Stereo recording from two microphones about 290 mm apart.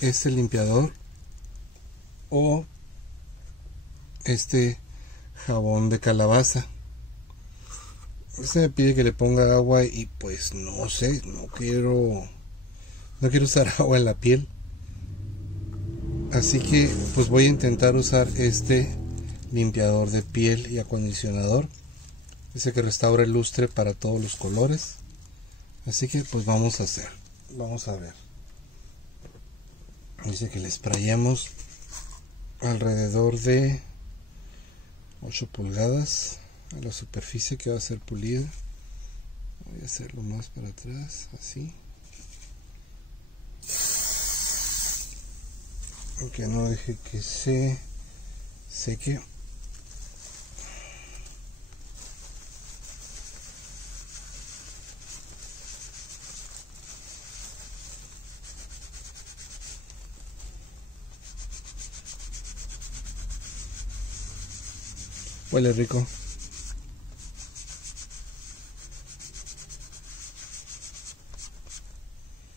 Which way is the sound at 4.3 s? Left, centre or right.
Left.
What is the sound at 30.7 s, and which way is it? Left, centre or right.
Speech, left.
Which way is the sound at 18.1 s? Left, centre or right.
Left.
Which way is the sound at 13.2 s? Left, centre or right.
Left.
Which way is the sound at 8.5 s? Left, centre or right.
Left.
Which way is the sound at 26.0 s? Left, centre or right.
Left.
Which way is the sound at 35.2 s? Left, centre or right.
Left.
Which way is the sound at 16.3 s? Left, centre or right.
Left.